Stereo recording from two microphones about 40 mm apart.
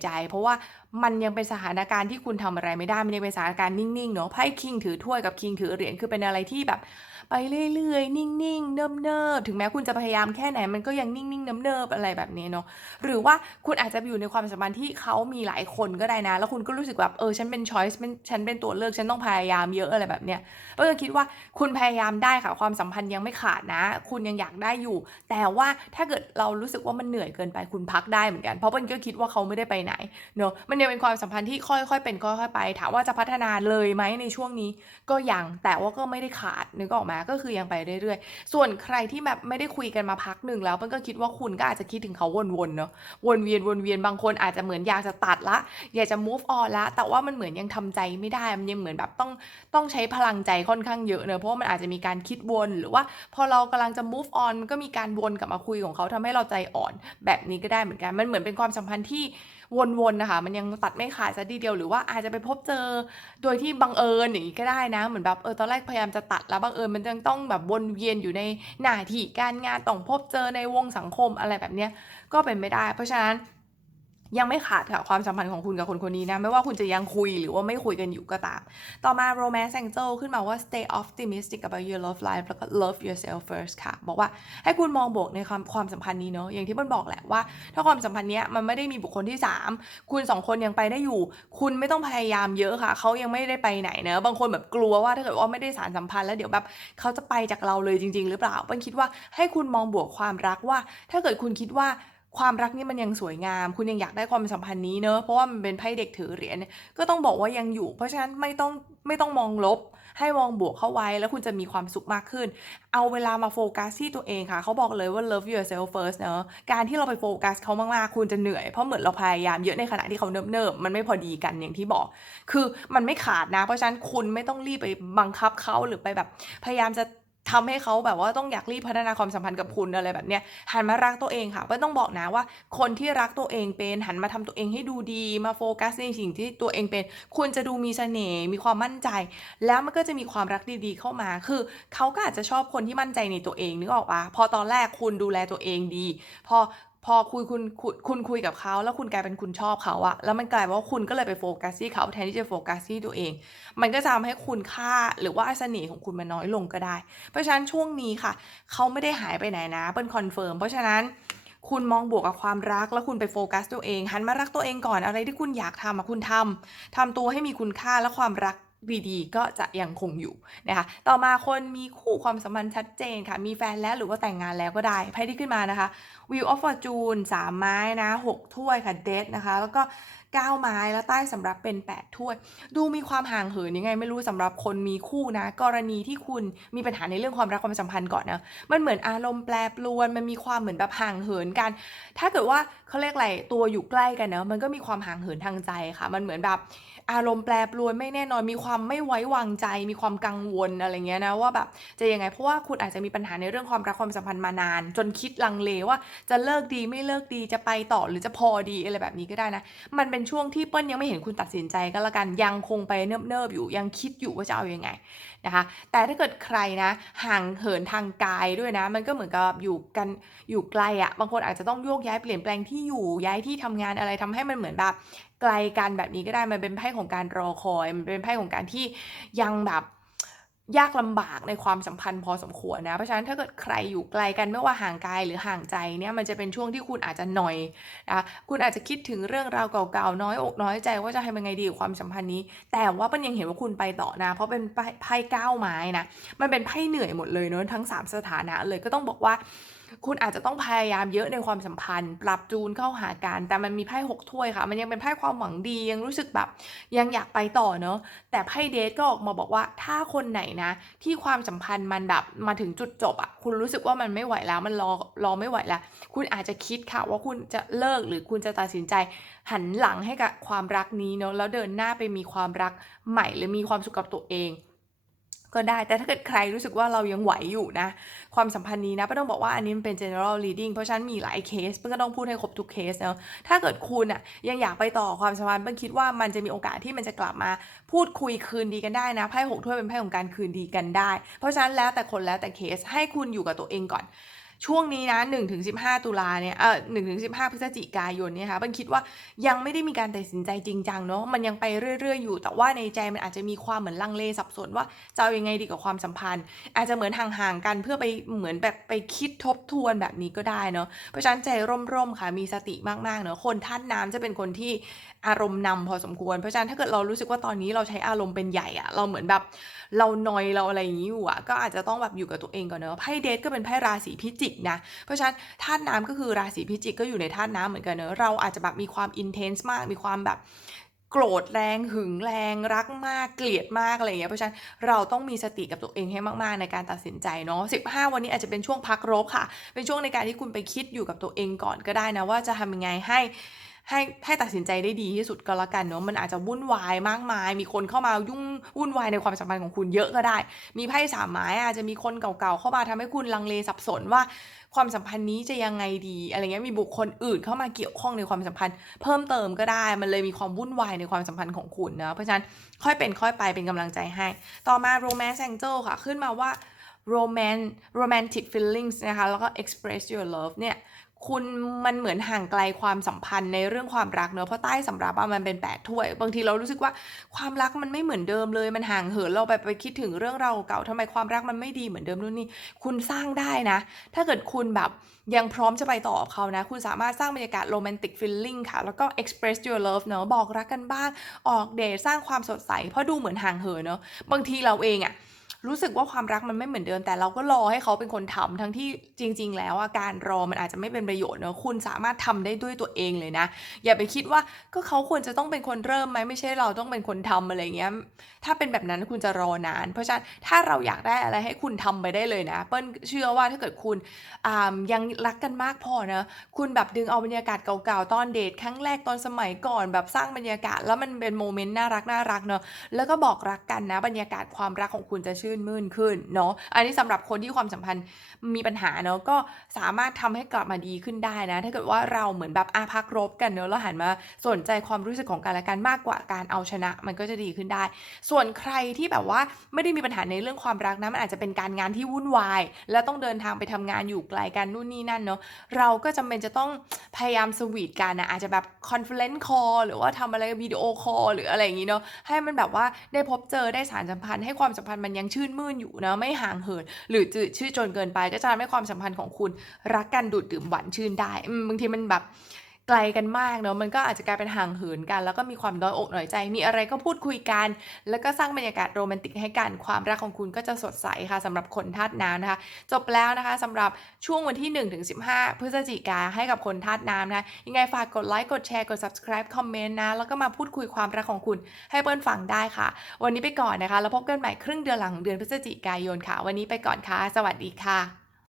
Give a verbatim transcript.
ใจเพราะว่ามันยังเป็นสถานการณ์ที่คุณทำอะไรไม่ได้มันยังเป็นสถานการณ์นิ่งๆเนาะไพ่คิงถือถ้วยกับคิงถือเหรียญคือเป็นอะไรที่แบบไปเรื่อยๆนิ่งๆเนิบๆถึงแม้คุณจะพยายามแค่ไหนมันก็ยังนิ่งๆเนิบๆอะไรแบบนี้เนาะหรือว่าคุณอาจจะอยู่ในความสัมพันธ์ที่เขามีหลายคนก็ได้นะแล้วคุณก็รู้สึกแบบเออฉันเป็นช้อยส์ฉันเป็นตัวเลือกฉันต้องพยายามเยอะอะไรแบบเนี้ยก็จะคิดว่าคุณพยายามได้ค่ะความสัมพันธ์ยังไม่ขาดนะคุณยังอยากได้อยู่แต่ว่าถ้าเกิดเรารู้สึกว่ามันเหนื่อยเกินไปคุณพักได้เหมือนกันเพราะมันก็คิดว่าเขาไม่ได้ไปไหนเนาะมันยังเป็นความสัมพันธ์ที่ค่อยๆเป็นค่อยๆไปถามว่าจะพัฒนาเลยไหมในช่วงนี้ก็ยังแต่ว่าก็ไม่ได้ขาดนึกออกมาก็คือยังไปเรื่อยๆส่วนใครที่แบบไม่ได้คุยกันมาพักหนึ่งแล้วมันก็คิดว่าคุณก็อาจจะคิดถึงเขาวนๆเนาะวนเวียนวนเวียนบางคนอาจจะเหมือนอยากจะตัดละอยากจะ move on ละแต่ว่ามันเหมือนยังทำใจไม่ได้มันยังเหมือนแบบต้องต้องใช้พลังใจค่อนข้างเยอะเนอะเพราะว่ามันอาจจะมีการคิดวนหรือว่าพอเรากำลังจะ move on มันก็มีการวนกลับมาคุยของเขาทำให้เราใจอ่อนแบบนี้ก็ได้เหมือนกันมันเหมือนเป็นความสัมพันธ์ที่วนๆนะคะมันยังตัดไม่ขาดซะทีเดียวหรือว่าอาจจะไปพบเจอโดยที่บังเอิญอย่างนี้ก็ได้นะเหมือนแบบเออตอนแรกพยายามจะตัดแล้วบังเอิญมันยังต้องแบบวนเวียนอยู่ในหน้าที่การงานต้องพบเจอในวงสังคมอะไรแบบเนี้ยก็เป็นไม่ได้เพราะฉะนั้นยังไม่ขาดค่ะความสัมพันธ์ของคุณกับคนคนนี้นะไม่ว่าคุณจะยังคุยหรือว่าไม่คุยกันอยู่ก็ตามต่อมา romance angel ขึ้นมาว่า stay optimistic about your love life แล้วก็ love yourself first ค่ะบอกว่าให้คุณมองบวกในความความสัมพันธ์นี้เนาะอย่างที่มันบอกแหละว่าถ้าความสัมพันธ์นี้มันไม่ได้มีบุคคลที่สามคุณสองคนยังไปได้อยู่คุณไม่ต้องพยายามเยอะค่ะเขายังไม่ได้ไปไหนเนอะบางคนแบบกลัวว่าถ้าเกิดว่าไม่ได้สานสัมพันธ์แล้วเดี๋ยวแบบเขาจะไปจากเราเลยจริงๆหรือเปล่าเป็นคิดว่าให้คุณมองบวกความรักว่าถ้าเกิดคุณคิดว่าความรักนี่มันยังสวยงามคุณยังอยากได้ความสัมพันธ์นี้เนอะเพราะว่ามันเป็นไพ่เด็กถือเหรียญก็ต้องบอกว่ายังอยู่เพราะฉะนั้นไม่ต้องไม่ต้องมองลบให้มองบวกเข้าไว้แล้วคุณจะมีความสุขมากขึ้นเอาเวลามาโฟกัสที่ตัวเองค่ะเขาบอกเลยว่า love yourself first เนอะการที่เราไปโฟกัสเขามากๆคุณจะเหนื่อยเพราะเหมือนเราพยายามเยอะในขณะที่เขาเนิบๆมันไม่พอดีกันอย่างที่บอกคือมันไม่ขาดนะเพราะฉะนั้นคุณไม่ต้องรีบไปบังคับเขาหรือไปแบบพยายามจะทำให้เขาแบบว่าต้องอยากรีบพัฒนาความสัมพันธ์กับคุณอะไรแบบเนี้ยหันมารักตัวเองค่ะไม่ต้องบอกนะว่าคนที่รักตัวเองเป็นหันมาทำตัวเองให้ดูดีมาโฟกัสในสิ่งที่ตัวเองเป็นคุณจะดูมีเสน่ห์มีความมั่นใจแล้วมันก็จะมีความรักดีๆเข้ามาคือเขาก็อาจจะชอบคนที่มั่นใจในตัวเองนึกออกปะพอตอนแรกคุณดูแลตัวเองดีพอพอคุยคุณคุณคุยกับเขาแล้วคุณกลายเป็นคุณชอบเขาอะแล้วมันกลายว่าคุณก็เลยไปโฟกัสที่เขาแทนที่จะโฟกัสที่ตัวเองมันก็จะทำให้คุณค่าหรือว่าเสน่ห์ของคุณมันน้อยลงก็ได้เพราะฉะนั้นช่วงนี้ค่ะเขาไม่ได้หายไปไหนนะเป็นคอนเฟิร์มเพราะฉะนั้นคุณมองบวกกับความรักแล้วคุณไปโฟกัสตัวเองหันมารักตัวเองก่อนอะไรที่คุณอยากทำอะคุณทำทำตัวให้มีคุณค่าและความรักดีๆก็จะยังคงอยู่นะคะต่อมาคนมีคู่ความสัมพันธ์ชัดเจนค่ะมีแฟนแล้วหรือว่าแต่งงานแล้วก็ได้ไพ่ที่ขึ้นมานะคะ Wheel of Fortune สามไม้นะหกถ้วยค่ะ Death นะคะแล้วก็เก้าไม้แล้วใต้สำหรับเป็นแปดถ้วยดูมีความห่างเหินยังไงไม่รู้สำหรับคนมีคู่นะกรณีที่คุณมีปัญหาในเรื่องความรักความสัมพันธ์ก่อนนะมันเหมือนอารมณ์แปรปรวนมันมีความเหมือนแบบห่างเหินกันถ้าเกิดว่าเขาเรียกอะไรตัวอยู่ใกล้กันนะมันก็มีความห่างเหินทางใจค่ะมันเหมือนแบบอารมณ์แปรปรวนไม่แน่นอนมีความไม่ไว้วางใจมีความกังวลอะไรเงี้ยนะว่าแบบจะยังไงเพราะว่าคุณอาจจะมีปัญหาในเรื่องความรักความสัมพันธ์มานานจนคิดลังเลว่าจะเลิกดีไม่เลิกดีจะไปต่อหรือจะพอดีอะไรแบบนี้ก็ได้นะมันเป็นช่วงที่เปิ้ลยังไม่เห็นคุณตัดสินใจก็แล้วกันยังคงไปเนิบๆอยู่ยังคิดอยู่ว่าจะเอายังไงนะคะแต่ถ้าเกิดใครนะห่างเหินทางกายด้วยนะมันก็เหมือนกับอยู่กันอยู่ไกลอ่ะบางคนอาจจะต้องโยกย้ายเปลี่ยนแปลงที่อยู่ย้ายที่ทำงานอะไรทำให้มันเหมือนแบบไกลกันแบบนี้ก็ได้มันเป็นไพ่ของการรอคอยมันเป็นไพ่ของการที่ยังแบบยากลำบากในความสัมพันธ์พอสมควรนะเพราะฉะนั้นถ้าเกิดใครอยู่ไกลกันไม่ว่าห่างกายหรือห่างใจเนี่ยมันจะเป็นช่วงที่คุณอาจจะหน่อยนะคุณอาจจะคิดถึงเรื่องราวเก่าๆน้อยอกน้อยใจว่าจะทำยังไงดีกับความสัมพันธ์นี้แต่ว่ามันยังเห็นว่าคุณไปต่อนะเพราะเป็นไพ่เก้าไม้นะมันเป็นไพ่เหนื่อยหมดเลยเนอะทั้งสาม สถานะเลยก็ต้องบอกว่าคุณอาจจะต้องพยายามเยอะในความสัมพันธ์ปรับจูนเข้าหากันแต่มันมีไพ่หกถ้วยค่ะมันยังเป็นไพ่ความหวังดียังรู้สึกแบบยังอยากไปต่อเนอะแต่ไพ่เดทก็ออกมาบอกว่าถ้าคนไหนนะที่ความสัมพันธ์มันแบบมาถึงจุดจบอ่ะคุณรู้สึกว่ามันไม่ไหวแล้วมันรอรอไม่ไหวแล้วคุณอาจจะคิดค่ะว่าคุณจะเลิกหรือคุณจะตัดสินใจหันหลังให้กับความรักนี้เนอะแล้วเดินหน้าไปมีความรักใหม่หรือมีความสุขกับตัวเองก็ได้แต่ถ้าเกิดใครรู้สึกว่าเรายังไหวอยู่นะความสัมพันธ์นี้นะไม่ต้องบอกว่าอันนี้มันเป็น general reading เพราะฉะนั้นมีหลายเคสเพิ่งก็ต้องพูดให้ครบทุกเคสเนาะถ้าเกิดคุณอ่ะยังอยากไปต่อความสัมพันธ์เพิ่งคิดว่ามันจะมีโอกาสที่มันจะกลับมาพูดคุยคืนดีกันได้นะไพ่หกถ้วยเป็นไพ่ของการคืนดีกันได้เพราะฉะนั้นแล้วแต่คนแล้วแต่เคสให้คุณอยู่กับตัวเองก่อนช่วงนี้นะ หนึ่งถึงสิบห้า ตุลาเนี่ยเอ่อ หนึ่งถึงสิบห้า พฤศจิกายนเนี่ยค่ะมันคิดว่ายังไม่ได้มีการตัดสินใจจริงจังเนาะมันยังไปเรื่อยๆอยู่แต่ว่าในใจมันอาจจะมีความเหมือนลังเลสับสนว่าจะเอายังไงดีกับความสัมพันธ์อาจจะเหมือนห่างๆกันเพื่อไปเหมือนแบบไปคิดทบทวนแบบนี้ก็ได้เนาะเพราะฉะนั้นใจร่มๆค่ะมีสติมากๆเนาะคนธาตุน้ำจะเป็นคนที่อารมณ์นำพอสมควรเพราะฉะนั้นถ้าเกิดเรารู้สึกว่าตอนนี้เราใช้อารมณ์เป็นใหญ่อะเราเหมือนแบบเรานอยเราอะไรอย่างนี้อยู่อะก็อาจจะต้องแบบอยู่กับตัวเองก่อนเนาะไพ่เดทก็เป็นไพ่ราศีพิจิกนะเพราะฉะนั้นธาตุน้ำก็คือราศีพิจิกก็อยู่ในธาตุน้ำเหมือนกันเนอะเราอาจจะแบบมีความอินเทนส์มากมีความแบบโกรธแรงหึงแรงรักมากเกลียดมากอะไรอย่างเงี้ยเพราะฉะนั้นเราต้องมีสติกับตัวเองให้มากๆในการตัดสินใจเนาะสิบห้าวันนี้อาจจะเป็นช่วงพักรบค่ะเป็นช่วงในการที่คุณไปคิดอยู่กับตัวเองก่อนก็ได้นะว่าจะทำยังไงให้ให้ให้ตัดสินใจได้ดีที่สุดก็แล้วกันเนาะมันอาจจะวุ่นวายมากมายมีคนเข้ามายุ่งวุ่นวายในความสัมพันธ์ของคุณเยอะก็ได้มีไพ่สามไม้อาจจะมีคนเก่าๆเข้ามาทำให้คุณลังเลสับสนว่าความสัมพันธ์นี้จะยังไงดีอะไรเงี้ยมีบุคคลอื่นเข้ามาเกี่ยวข้องในความสัมพันธ์เพิ่มเติมก็ได้มันเลยมีความวุ่นวายในความสัมพันธ์ของคุณนะเพราะฉะนั้นค่อยเป็นค่อยไปเป็นกำลังใจให้ต่อมา Romance Angel ค่ะขึ้นมาว่า Romance Romantic Feelings นะคะแล้วก็ Express Your Love เนี่ยคุณมันเหมือนห่างไกลความสัมพันธ์ในเรื่องความรักเนอะเพราะใต้สำรับมันเป็นแปดถ้วยบางทีเรารู้สึกว่าความรักมันไม่เหมือนเดิมเลยมันห่างเหินเราไปไปคิดถึงเรื่องเราเก่าทำไมความรักมันไม่ดีเหมือนเดิมนู่นนี่คุณสร้างได้นะถ้าเกิดคุณแบบยังพร้อมจะไปต่อกับเขานะคุณสามารถสร้างบรรยากาศโรแมนติกฟีลลิ่งค่ะแล้วก็ express your love เนอะบอกรักกันบ้างออกเดทสร้างความสดใสเพราะดูเหมือนห่างเหินเนอะบางทีเราเองอะรู้สึกว่าความรักมันไม่เหมือนเดิมแต่เราก็รอให้เขาเป็นคนทำทั้งที่จริงๆแล้วอาการรอมันอาจจะไม่เป็นประโยชน์เนอะคุณสามารถทำได้ด้วยตัวเองเลยนะอย่าไปคิดว่าก็เขาควรจะต้องเป็นคนเริ่มไหมไม่ใช่เราต้องเป็นคนทำอะไรเงี้ยถ้าเป็นแบบนั้นคุณจะรอนานเพราะฉะนั้นถ้าเราอยากได้อะไรให้คุณทำไปได้เลยนะเปิ้ลเชื่อว่าถ้าเกิดคุณยังรักกันมากพอนะคุณแบบดึงเอาบรรยากาศเก่าๆตอนเดทครั้งแรกตอนสมัยก่อนแบบสร้างบรรยากาศแล้วมันเป็นโมเมนต์น่ารักน่ารักเนอะแล้วก็บอกรักกันนะบรรยากาศความรักของคุณจะชื่นมื่นขึ้นเนาะอันนี้สำหรับคนที่ความสัมพันธ์มีปัญหาเนาะก็สามารถทำให้กลับมาดีขึ้นได้นะถ้าเกิดว่าเราเหมือนแบบอาพักรบกันเนาะแล้วหันมาสนใจความรู้สึกของกันและกันมากกว่าการเอาชนะมันก็จะดีขึ้นได้ส่วนใครที่แบบว่าไม่ได้มีปัญหาในเรื่องความรักนะมันอาจจะเป็นการงานที่วุ่นวายแล้วต้องเดินทางไปทำงานอยู่ไกลกันนู่นนี่นั่นเนาะเราก็จำเป็นจะต้องพยายามสวีทกันนะอาจจะแบบคอนเฟอเรนซ์คอลหรือว่าทำอะไรวิดีโอคอลหรืออะไรอย่างงี้เนาะให้มันแบบว่าได้พบเจอได้สานสัมพันธ์ให้ความสัมพันธ์มันยังชื่นมื่นอยู่นะไม่ห่างเหินหรือจืดชืดจนเกินไปก็จะทำให้ความสัมพันธ์ของคุณรักกันดูดดื่มหวานชื่นได้บางทีมันแบบไกลกันมากเนาะมันก็อาจจะกลายเป็นห่างเหินกันแล้วก็มีความน้อยอกน้อยใจมีอะไรก็พูดคุยกันแล้วก็สร้างบรรยากาศโรแมนติกให้กันความรักของคุณก็จะสดใสค่ะสำหรับคนธาตุน้ำนะคะจบแล้วนะคะสำหรับช่วงวันที่หนึ่งถึงสิบห้าพฤศจิกายนให้กับคนธาตุน้ำนะยังไงฝากกดไลค์กดแชร์กด subscribe คอมเมนต์นะแล้วก็มาพูดคุยความรักของคุณให้เปิ้ลฟังได้ค่ะวันนี้ไปก่อนนะคะแล้วพบกันใหม่ครึ่งเดือนหลังเดือนพฤศจิกายนค่ะวันนี้ไปก่อนค่ะสวัสดีค่ะ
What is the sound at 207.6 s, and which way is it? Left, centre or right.
A woman's voice, centre.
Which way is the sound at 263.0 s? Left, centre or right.
Right.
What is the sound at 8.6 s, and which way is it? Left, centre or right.
Speech, centre.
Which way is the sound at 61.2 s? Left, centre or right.
Right.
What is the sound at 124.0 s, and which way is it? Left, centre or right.
Speech, right.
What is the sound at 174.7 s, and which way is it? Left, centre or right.
A woman's voice, right.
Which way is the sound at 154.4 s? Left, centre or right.
Right.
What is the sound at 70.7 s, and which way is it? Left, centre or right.
A woman's voice, right.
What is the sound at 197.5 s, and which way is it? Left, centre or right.
Speech, right.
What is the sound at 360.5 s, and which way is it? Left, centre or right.
Speech, right.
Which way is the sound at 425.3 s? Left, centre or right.
Right.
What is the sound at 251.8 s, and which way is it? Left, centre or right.
A woman's voice, right.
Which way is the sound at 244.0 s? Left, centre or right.
Right.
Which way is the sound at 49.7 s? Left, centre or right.
Right.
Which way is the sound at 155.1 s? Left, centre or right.
Centre.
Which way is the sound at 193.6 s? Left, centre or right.
Right.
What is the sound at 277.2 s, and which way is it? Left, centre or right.
A woman's voice, right.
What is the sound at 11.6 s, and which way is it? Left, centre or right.
Speech, right.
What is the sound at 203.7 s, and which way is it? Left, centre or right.
Speech, right.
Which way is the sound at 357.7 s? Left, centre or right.
Right.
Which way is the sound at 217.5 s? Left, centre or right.
Right.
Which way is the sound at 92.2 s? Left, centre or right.
Centre.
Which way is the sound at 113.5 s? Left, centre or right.
Right.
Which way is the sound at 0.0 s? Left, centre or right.
Right.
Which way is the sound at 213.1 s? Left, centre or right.
Right.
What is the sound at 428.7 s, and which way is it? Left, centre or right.
Speech, right.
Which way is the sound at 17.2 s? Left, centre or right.
Centre.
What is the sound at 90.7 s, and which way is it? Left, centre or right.
Speech, right.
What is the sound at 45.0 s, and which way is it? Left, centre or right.
A woman's voice, right.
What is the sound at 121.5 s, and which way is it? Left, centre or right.
A woman's voice, right.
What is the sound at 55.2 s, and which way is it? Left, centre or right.
A woman's voice, centre.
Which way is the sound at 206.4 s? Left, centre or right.
Centre.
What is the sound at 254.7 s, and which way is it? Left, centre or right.
A woman's voice, right.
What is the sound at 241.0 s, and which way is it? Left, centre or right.
A woman's voice, right.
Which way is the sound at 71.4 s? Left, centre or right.
Right.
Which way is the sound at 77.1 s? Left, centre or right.
Right.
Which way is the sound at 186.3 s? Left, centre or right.
Right.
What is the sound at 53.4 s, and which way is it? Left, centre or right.
A woman's voice, centre.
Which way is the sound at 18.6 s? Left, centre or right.
Right.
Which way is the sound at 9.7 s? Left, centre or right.
Right.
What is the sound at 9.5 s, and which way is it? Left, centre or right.
A woman's voice, right.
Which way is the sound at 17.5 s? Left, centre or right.
Right.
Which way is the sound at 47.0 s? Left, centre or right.
Centre.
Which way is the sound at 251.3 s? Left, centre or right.
Right.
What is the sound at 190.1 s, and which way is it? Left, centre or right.
Speech, centre.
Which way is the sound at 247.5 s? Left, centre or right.
Right.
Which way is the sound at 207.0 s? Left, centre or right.
Right.